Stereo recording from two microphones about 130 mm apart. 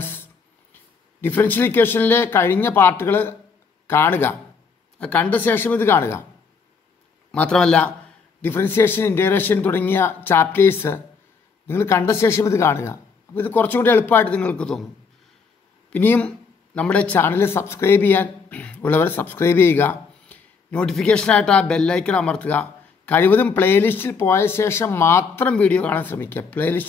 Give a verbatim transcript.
Differential ഇക്വേഷനിലെ കഴിഞ്ഞ പാർട്ടുകൾ കാണുക, കണ്ട ശേഷം ഇത് കാണുക. മാത്രമല്ല ഡിഫറൻസിയേഷൻ, ഇൻറ്റഗ്രേഷൻ തുടങ്ങിയ ചാപ്റ്റേഴ്സ് നിങ്ങൾ കണ്ട ശേഷം ഇത് കാണുക. അപ്പോൾ ഇത് കുറച്ചും കൂടി എളുപ്പമായിട്ട് നിങ്ങൾക്ക് തോന്നും. പിന്നെയും നമ്മുടെ ചാനൽ സബ്സ്ക്രൈബ് ചെയ്യാൻ ഉള്ളവർ സബ്സ്ക്രൈബ് ചെയ്യുക, നോട്ടിഫിക്കേഷനായിട്ട് ആ ബെല്ലൈക്കൺ അമർത്തുക. കഴിവതും പ്ലേലിസ്റ്റിൽ പോയ ശേഷം മാത്രം വീഡിയോ കാണാൻ ശ്രമിക്കുക. പ്ലേലിസ്റ്റ്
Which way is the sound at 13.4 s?
15° left (ahead or behind).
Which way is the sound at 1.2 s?
15° left (ahead or behind).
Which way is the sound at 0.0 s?
15° left (ahead or behind).